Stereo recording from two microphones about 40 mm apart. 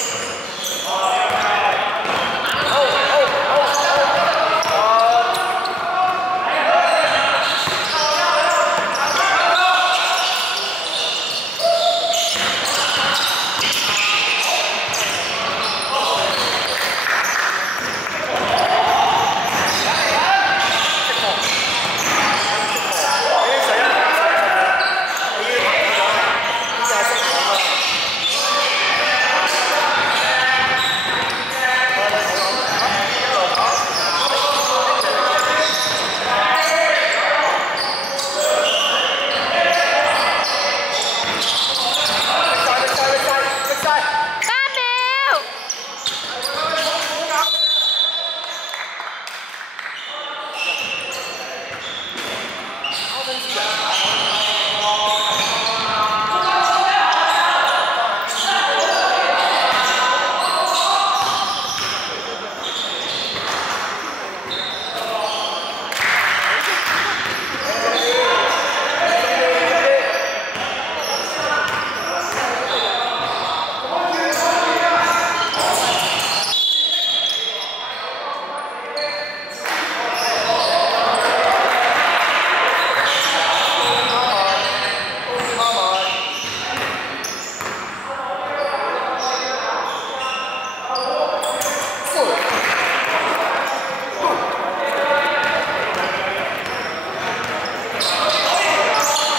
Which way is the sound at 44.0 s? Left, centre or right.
Centre.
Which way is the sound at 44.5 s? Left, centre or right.
Left.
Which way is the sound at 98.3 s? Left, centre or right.
Centre.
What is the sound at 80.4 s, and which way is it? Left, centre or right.
Basketball bounce, centre.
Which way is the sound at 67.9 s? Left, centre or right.
Centre.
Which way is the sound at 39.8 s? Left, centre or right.
Centre.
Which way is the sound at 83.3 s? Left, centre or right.
Centre.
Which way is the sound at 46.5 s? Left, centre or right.
Centre.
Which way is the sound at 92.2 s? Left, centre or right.
Centre.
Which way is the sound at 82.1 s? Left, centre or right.
Centre.